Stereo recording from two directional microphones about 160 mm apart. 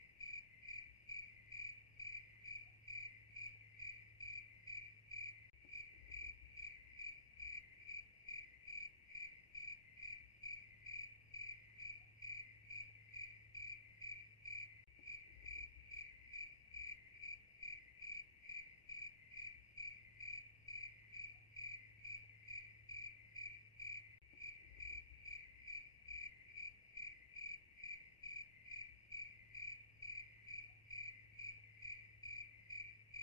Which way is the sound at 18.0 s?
25° left (ahead or behind).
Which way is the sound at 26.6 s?
25° left (ahead or behind).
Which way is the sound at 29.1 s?
20° left (ahead or behind).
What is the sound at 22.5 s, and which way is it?
Cricket, 20° left (ahead or behind).